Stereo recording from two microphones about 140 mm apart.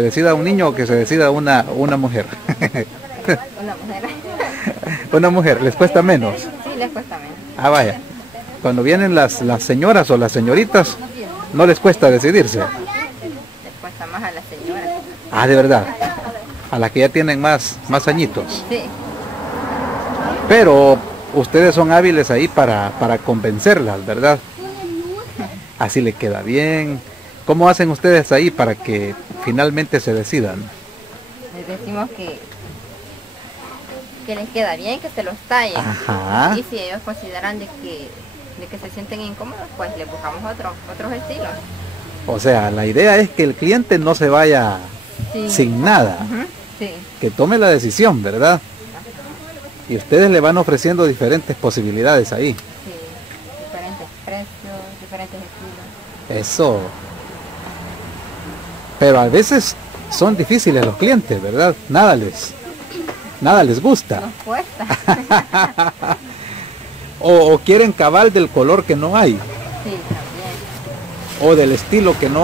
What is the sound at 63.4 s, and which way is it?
Speech, 35° right (ahead or behind).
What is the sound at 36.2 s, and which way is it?
A woman's voice, 30° right (ahead or behind).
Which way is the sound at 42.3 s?
20° right (ahead or behind).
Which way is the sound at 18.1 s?
5° right (ahead or behind).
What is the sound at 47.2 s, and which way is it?
Speech, 30° right (ahead or behind).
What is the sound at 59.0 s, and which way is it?
Speech, 30° right (ahead or behind).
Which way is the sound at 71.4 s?
45° right (ahead or behind).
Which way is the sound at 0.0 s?
10° right (ahead or behind).